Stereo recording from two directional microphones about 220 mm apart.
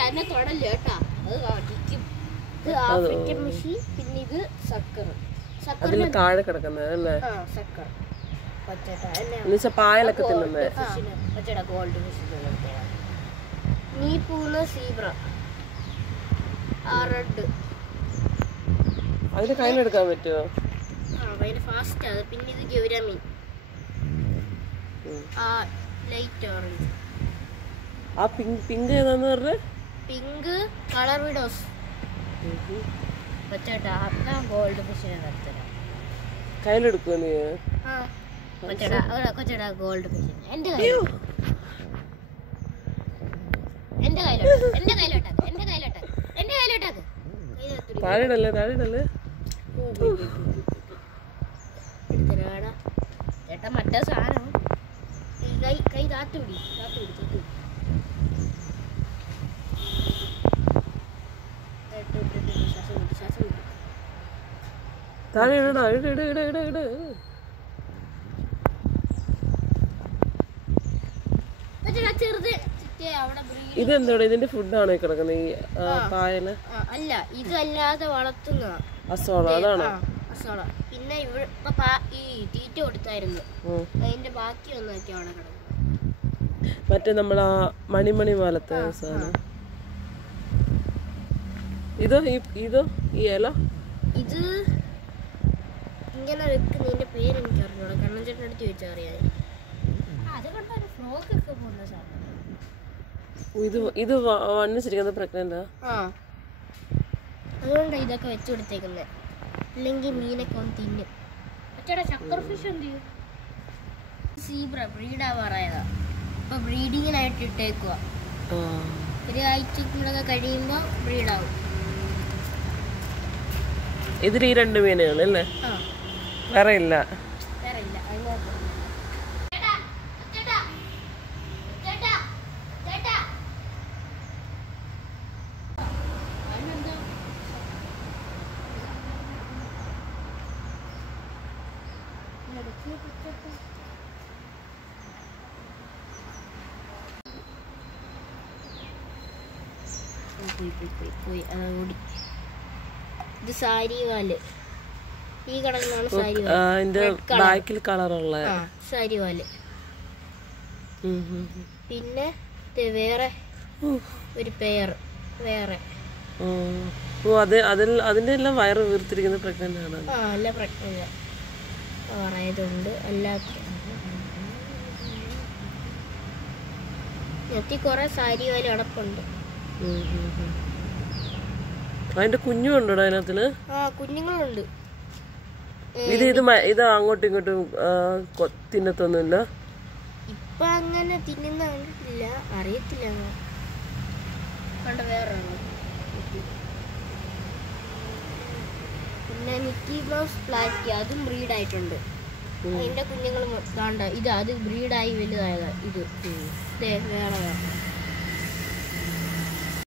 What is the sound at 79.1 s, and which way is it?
Speech, 15° left (ahead or behind).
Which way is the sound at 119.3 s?
40° left (ahead or behind).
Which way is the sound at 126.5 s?
5° left (ahead or behind).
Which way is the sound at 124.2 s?
5° left (ahead or behind).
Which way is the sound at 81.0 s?
45° left (ahead or behind).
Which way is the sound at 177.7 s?
40° left (ahead or behind).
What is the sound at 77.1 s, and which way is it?
A woman's voice, 45° left (ahead or behind).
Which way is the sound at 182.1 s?
5° left (ahead or behind).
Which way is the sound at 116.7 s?
45° left (ahead or behind).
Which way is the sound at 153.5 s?
35° left (ahead or behind).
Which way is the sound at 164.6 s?
35° left (ahead or behind).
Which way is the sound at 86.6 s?
20° left (ahead or behind).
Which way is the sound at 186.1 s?
10° left (ahead or behind).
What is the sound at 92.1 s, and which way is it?
Speech, 15° left (ahead or behind).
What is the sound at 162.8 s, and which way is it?
A woman's voice, 35° left (ahead or behind).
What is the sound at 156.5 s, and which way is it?
Speech, centre (ahead or behind).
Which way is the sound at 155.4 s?
30° left (ahead or behind).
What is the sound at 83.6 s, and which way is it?
Speech, 20° left (ahead or behind).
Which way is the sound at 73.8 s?
20° left (ahead or behind).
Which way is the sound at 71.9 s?
45° left (ahead or behind).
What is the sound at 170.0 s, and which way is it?
Speech, 35° left (ahead or behind).